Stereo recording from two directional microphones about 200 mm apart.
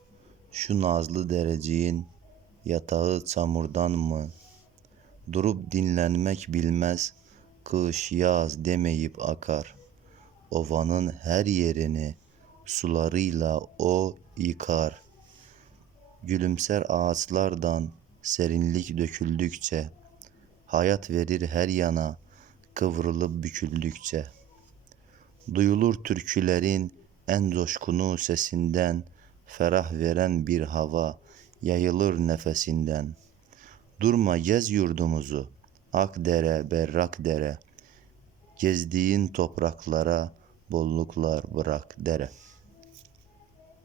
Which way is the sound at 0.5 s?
30° right (ahead or behind).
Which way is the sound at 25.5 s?
40° right (ahead or behind).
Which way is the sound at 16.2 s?
35° right (ahead or behind).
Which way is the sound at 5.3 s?
35° right (ahead or behind).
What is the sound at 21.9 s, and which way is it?
Speech, 40° right (ahead or behind).